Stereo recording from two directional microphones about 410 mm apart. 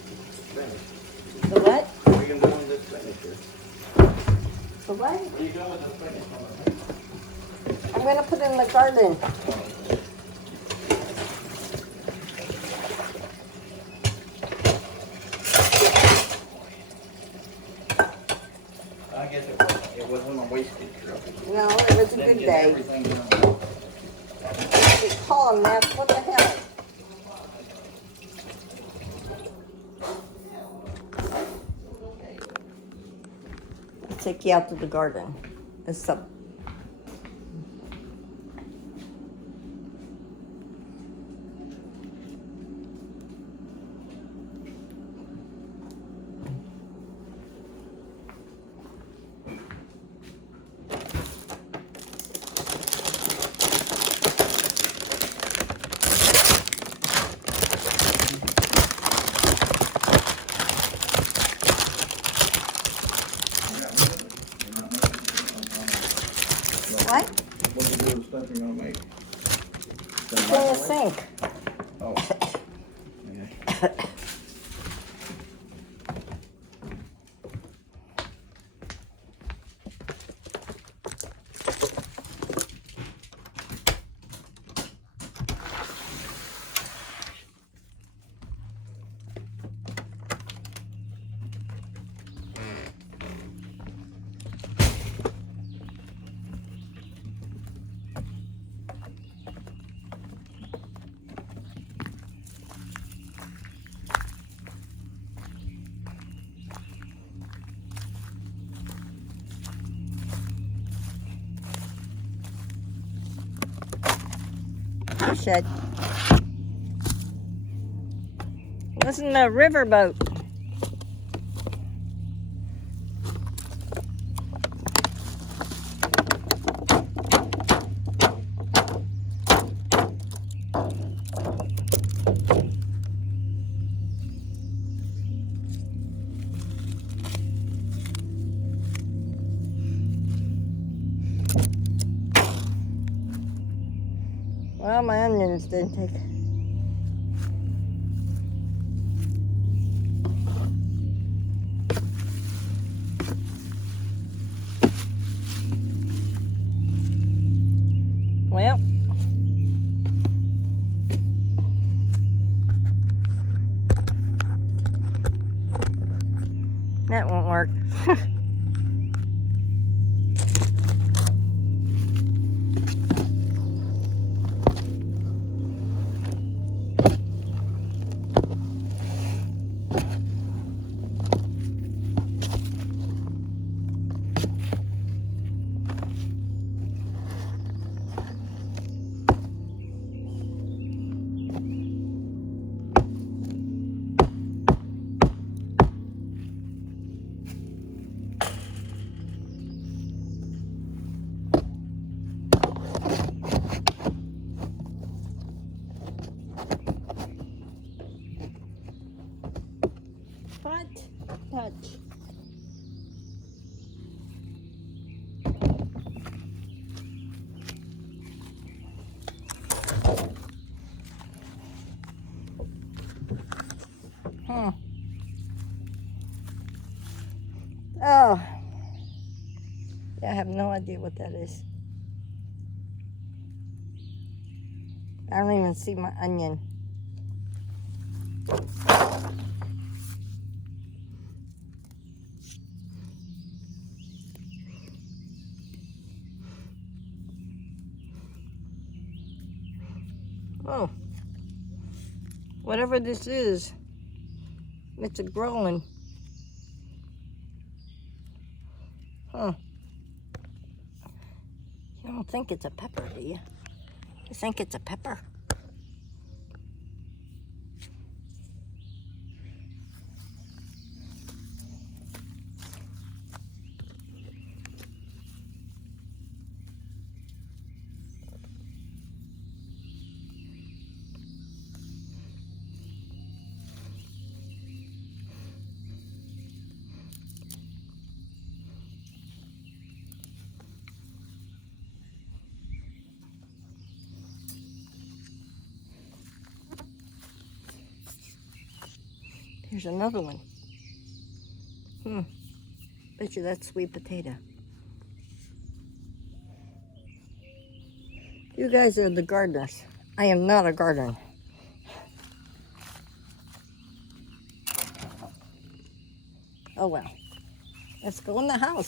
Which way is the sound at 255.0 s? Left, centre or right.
Centre.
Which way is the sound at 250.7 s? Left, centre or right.
Centre.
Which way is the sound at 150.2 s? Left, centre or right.
Centre.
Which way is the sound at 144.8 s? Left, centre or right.
Centre.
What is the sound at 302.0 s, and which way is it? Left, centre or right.
Speech, centre.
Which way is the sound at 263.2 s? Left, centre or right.
Centre.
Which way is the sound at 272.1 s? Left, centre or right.
Centre.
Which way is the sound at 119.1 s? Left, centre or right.
Centre.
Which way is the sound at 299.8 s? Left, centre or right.
Centre.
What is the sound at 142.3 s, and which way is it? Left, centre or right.
Music, centre.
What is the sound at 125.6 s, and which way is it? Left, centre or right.
Typewriter, centre.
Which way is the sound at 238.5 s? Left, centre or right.
Centre.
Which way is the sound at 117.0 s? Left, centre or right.
Centre.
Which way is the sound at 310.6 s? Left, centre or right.
Centre.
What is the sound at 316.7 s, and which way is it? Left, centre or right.
Speech, centre.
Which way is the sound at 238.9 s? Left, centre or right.
Centre.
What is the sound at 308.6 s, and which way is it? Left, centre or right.
Speech, left.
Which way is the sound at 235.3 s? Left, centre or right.
Centre.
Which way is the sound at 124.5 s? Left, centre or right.
Centre.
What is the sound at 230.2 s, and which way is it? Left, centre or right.
Speech, centre.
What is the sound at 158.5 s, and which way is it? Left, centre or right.
Vehicle, centre.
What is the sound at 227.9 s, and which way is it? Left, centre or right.
Speech, centre.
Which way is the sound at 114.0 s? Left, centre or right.
Centre.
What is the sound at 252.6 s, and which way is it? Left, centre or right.
Speech, centre.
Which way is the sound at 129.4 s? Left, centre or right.
Centre.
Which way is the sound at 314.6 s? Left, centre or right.
Centre.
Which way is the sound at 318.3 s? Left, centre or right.
Centre.